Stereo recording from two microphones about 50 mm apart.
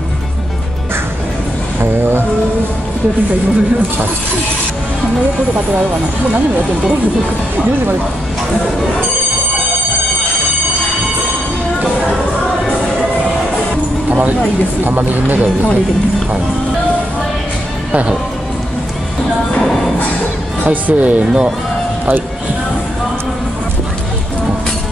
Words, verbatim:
어. 여기가 이거를. 정말 예쁘게 가져가요, 가나. 뭐 나는 왜 좀 보고 있을까? 이러지 말고. 가만히, 가만히 있네가 여기. 가만히 있네. 하이. 하이, 하이. 하이, 세, 너, 하이.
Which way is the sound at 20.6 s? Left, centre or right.
Right.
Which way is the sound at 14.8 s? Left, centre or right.
Right.